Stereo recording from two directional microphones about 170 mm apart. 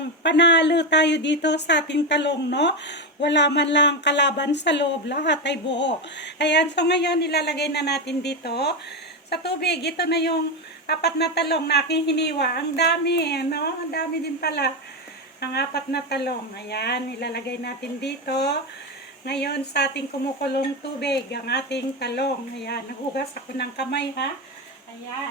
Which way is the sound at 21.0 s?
80° left.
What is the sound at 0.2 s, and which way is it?
Speech, 90° left.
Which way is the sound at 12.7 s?
75° left (ahead or behind).